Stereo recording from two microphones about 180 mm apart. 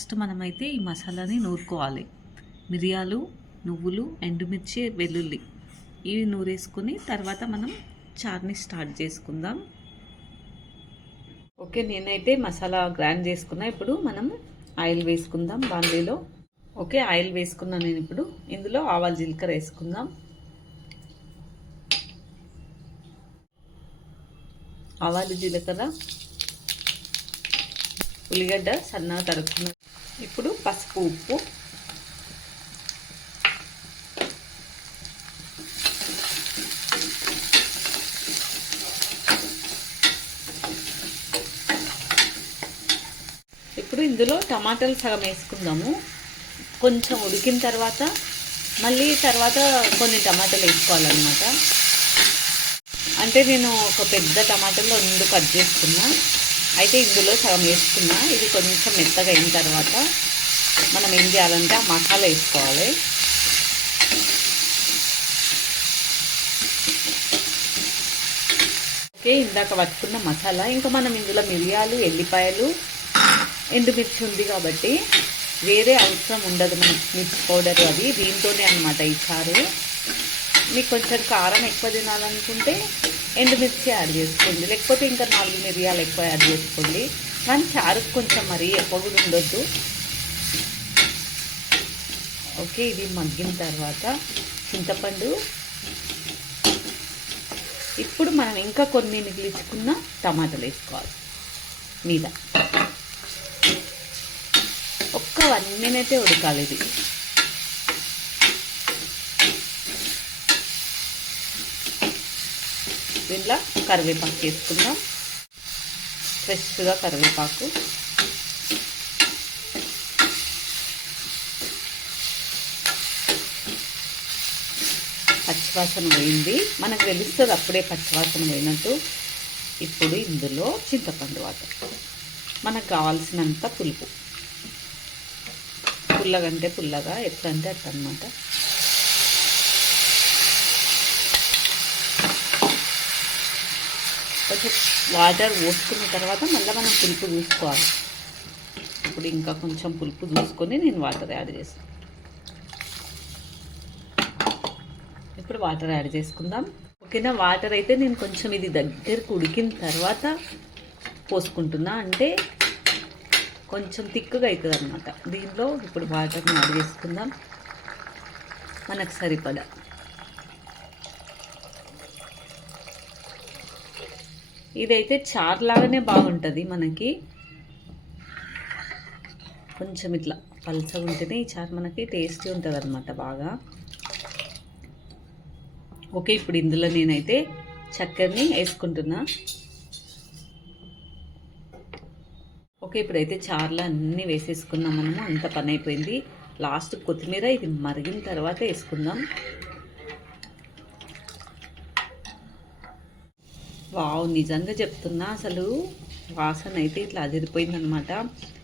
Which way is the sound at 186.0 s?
5° left (ahead or behind).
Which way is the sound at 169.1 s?
10° left (ahead or behind).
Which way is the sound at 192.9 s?
10° left (ahead or behind).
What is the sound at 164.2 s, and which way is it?
A woman's voice, 15° left (ahead or behind).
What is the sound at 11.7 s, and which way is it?
A woman's voice, 15° left (ahead or behind).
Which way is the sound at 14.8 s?
20° left (ahead or behind).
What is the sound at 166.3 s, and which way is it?
Cutlery, centre (ahead or behind).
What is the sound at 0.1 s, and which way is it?
Speech, centre (ahead or behind).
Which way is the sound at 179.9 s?
Centre (ahead or behind).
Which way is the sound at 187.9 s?
10° left (ahead or behind).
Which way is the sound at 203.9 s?
5° left (ahead or behind).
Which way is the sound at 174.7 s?
15° left (ahead or behind).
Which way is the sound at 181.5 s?
5° left (ahead or behind).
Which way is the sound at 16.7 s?
5° left (ahead or behind).